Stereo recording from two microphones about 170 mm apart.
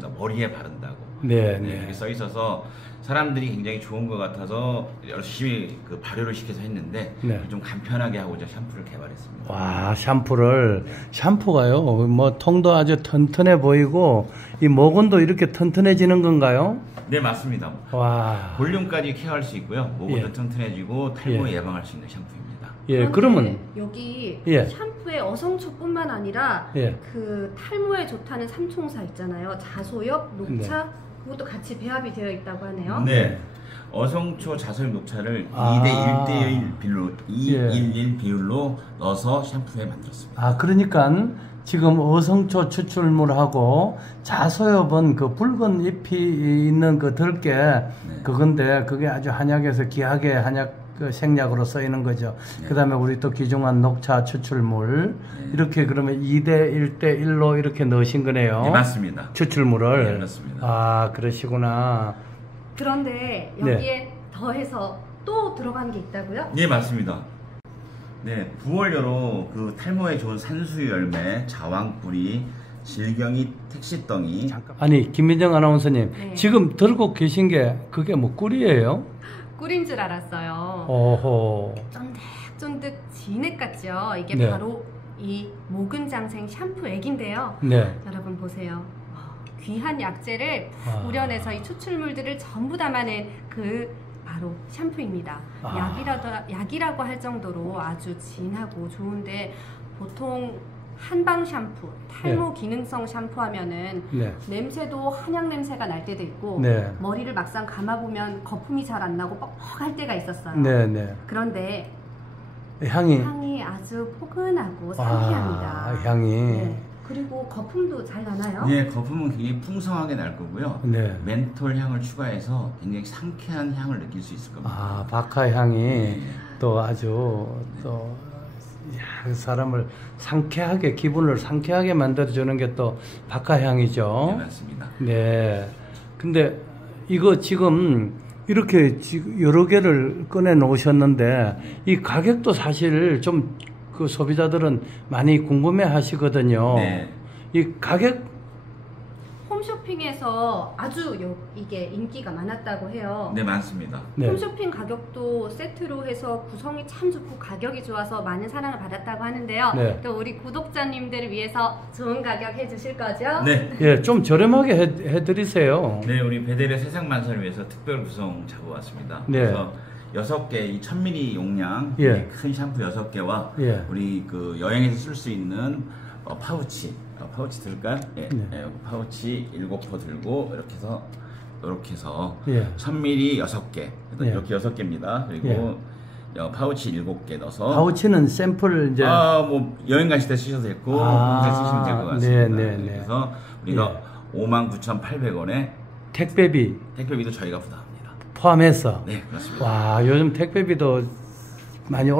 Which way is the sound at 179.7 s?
25° left (ahead or behind).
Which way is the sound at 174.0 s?
Centre (ahead or behind).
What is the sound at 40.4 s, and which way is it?
Speech, 25° left (ahead or behind).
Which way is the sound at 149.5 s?
5° left (ahead or behind).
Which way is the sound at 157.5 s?
10° left (ahead or behind).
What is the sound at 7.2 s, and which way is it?
A man's voice, 5° right (ahead or behind).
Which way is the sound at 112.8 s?
15° left (ahead or behind).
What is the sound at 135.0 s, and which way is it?
A woman's voice, 5° right (ahead or behind).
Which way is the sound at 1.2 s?
10° right (ahead or behind).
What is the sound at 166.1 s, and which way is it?
A woman's voice, 5° left (ahead or behind).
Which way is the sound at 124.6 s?
15° left (ahead or behind).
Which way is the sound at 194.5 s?
Centre (ahead or behind).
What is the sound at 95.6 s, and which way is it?
A woman's voice, 10° right (ahead or behind).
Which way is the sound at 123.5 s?
5° left (ahead or behind).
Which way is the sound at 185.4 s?
15° left (ahead or behind).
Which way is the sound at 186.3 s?
Centre (ahead or behind).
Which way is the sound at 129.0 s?
15° left (ahead or behind).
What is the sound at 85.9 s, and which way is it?
A woman's voice, 5° left (ahead or behind).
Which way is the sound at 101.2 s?
5° left (ahead or behind).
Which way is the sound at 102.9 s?
15° left (ahead or behind).